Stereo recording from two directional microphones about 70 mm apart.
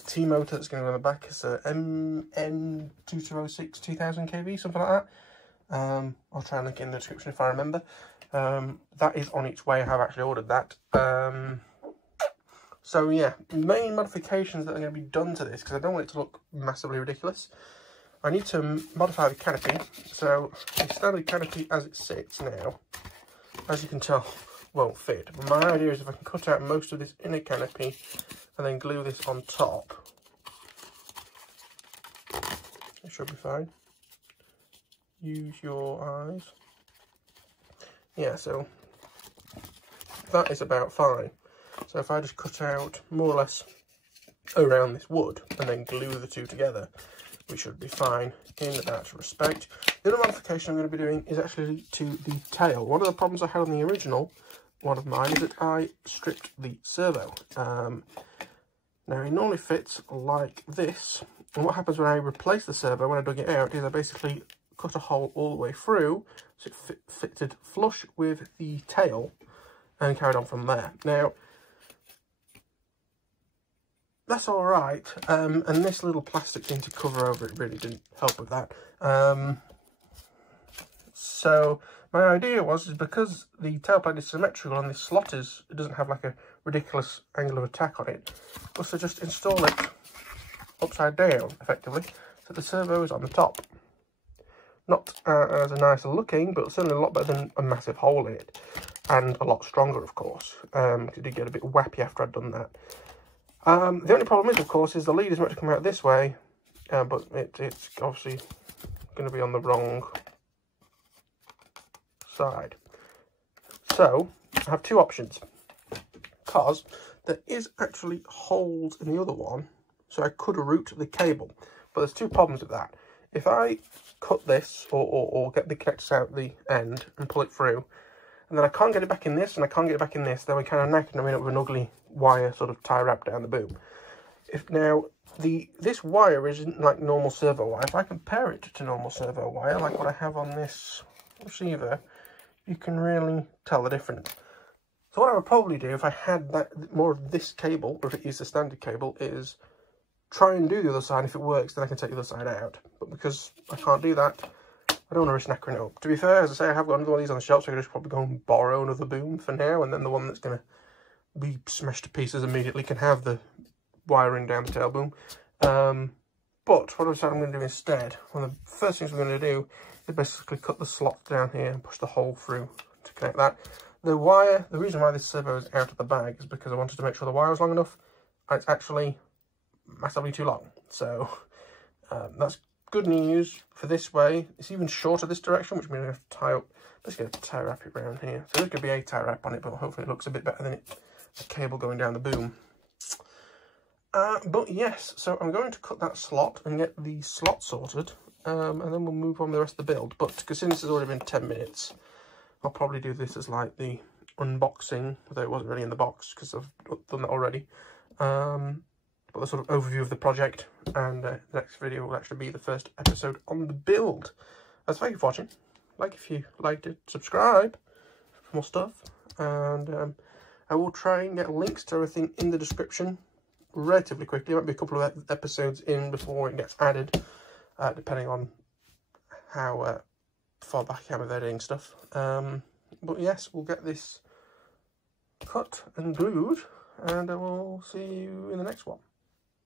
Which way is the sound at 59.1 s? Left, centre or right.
Left.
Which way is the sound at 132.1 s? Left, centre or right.
Left.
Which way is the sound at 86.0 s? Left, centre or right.
Left.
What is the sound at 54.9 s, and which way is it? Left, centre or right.
Speech, centre.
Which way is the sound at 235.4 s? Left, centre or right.
Left.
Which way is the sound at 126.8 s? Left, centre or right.
Left.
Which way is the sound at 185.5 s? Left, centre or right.
Left.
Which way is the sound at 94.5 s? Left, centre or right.
Left.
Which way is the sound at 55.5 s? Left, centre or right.
Left.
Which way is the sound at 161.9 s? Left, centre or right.
Centre.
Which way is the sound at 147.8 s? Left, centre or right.
Left.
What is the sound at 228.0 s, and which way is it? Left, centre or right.
Speech, centre.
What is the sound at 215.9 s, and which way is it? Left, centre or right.
Speech, left.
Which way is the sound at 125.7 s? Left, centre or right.
Left.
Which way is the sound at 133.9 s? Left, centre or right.
Left.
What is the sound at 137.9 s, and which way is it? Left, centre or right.
Speech, left.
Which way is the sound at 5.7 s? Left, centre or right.
Left.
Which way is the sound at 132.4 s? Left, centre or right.
Left.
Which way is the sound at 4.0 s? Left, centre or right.
Left.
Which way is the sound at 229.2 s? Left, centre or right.
Centre.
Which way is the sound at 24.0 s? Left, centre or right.
Centre.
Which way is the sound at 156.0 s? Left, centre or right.
Centre.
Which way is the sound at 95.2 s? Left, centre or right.
Left.